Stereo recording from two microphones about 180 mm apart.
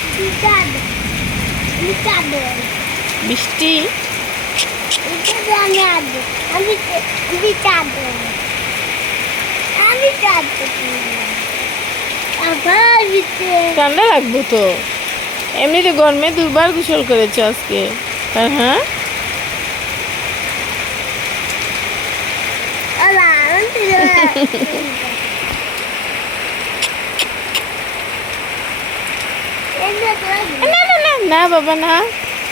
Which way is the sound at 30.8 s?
5° right (ahead or behind).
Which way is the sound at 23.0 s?
45° left (ahead or behind).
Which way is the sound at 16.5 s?
Centre (ahead or behind).